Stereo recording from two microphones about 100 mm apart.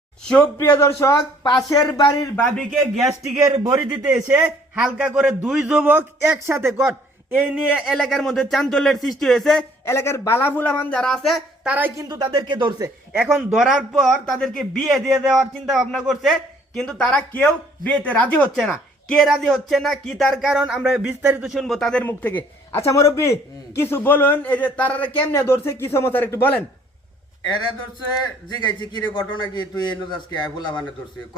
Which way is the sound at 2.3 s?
10° left (ahead or behind).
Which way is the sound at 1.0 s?
30° left (ahead or behind).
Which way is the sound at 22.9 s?
30° left (ahead or behind).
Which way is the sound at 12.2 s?
55° right (ahead or behind).